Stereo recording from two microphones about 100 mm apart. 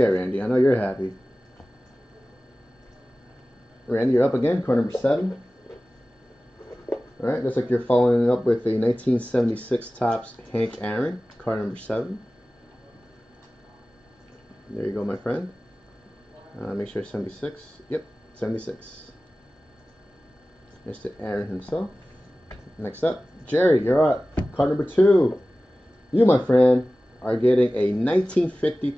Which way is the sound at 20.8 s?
15° left (ahead or behind).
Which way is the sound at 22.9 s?
20° left (ahead or behind).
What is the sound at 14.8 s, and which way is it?
Speech, 20° left (ahead or behind).